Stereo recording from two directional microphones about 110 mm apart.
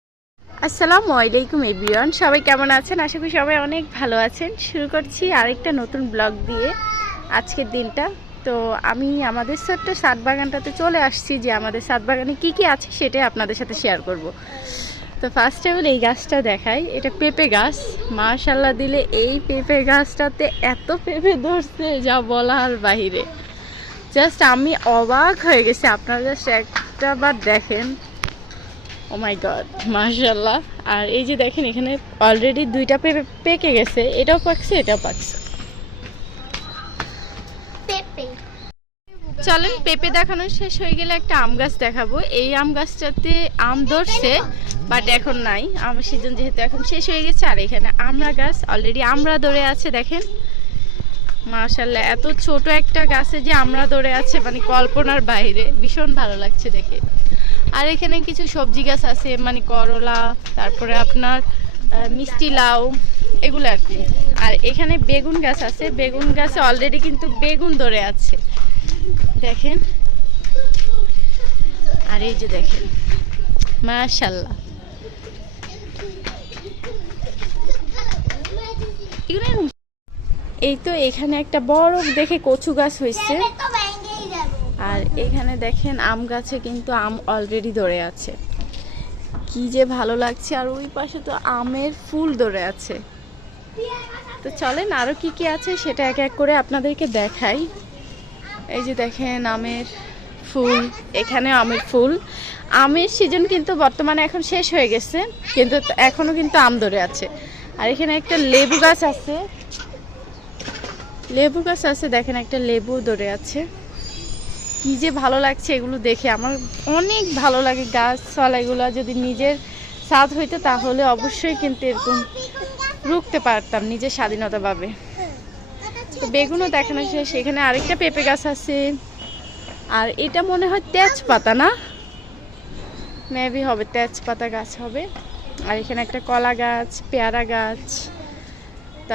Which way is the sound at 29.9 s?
50° left (ahead or behind).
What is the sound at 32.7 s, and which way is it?
A woman's voice, 35° left (ahead or behind).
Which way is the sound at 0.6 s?
25° left (ahead or behind).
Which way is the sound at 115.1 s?
10° left (ahead or behind).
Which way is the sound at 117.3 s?
25° left (ahead or behind).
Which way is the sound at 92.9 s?
15° right (ahead or behind).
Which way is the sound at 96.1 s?
25° left (ahead or behind).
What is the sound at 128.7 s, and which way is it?
A woman's voice, 20° left (ahead or behind).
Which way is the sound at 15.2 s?
35° left (ahead or behind).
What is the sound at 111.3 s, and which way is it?
A woman's voice, 30° left (ahead or behind).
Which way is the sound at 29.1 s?
35° left (ahead or behind).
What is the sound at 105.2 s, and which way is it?
A woman's voice, 30° left (ahead or behind).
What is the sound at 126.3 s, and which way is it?
A woman's voice, 10° left (ahead or behind).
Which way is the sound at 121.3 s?
Centre (ahead or behind).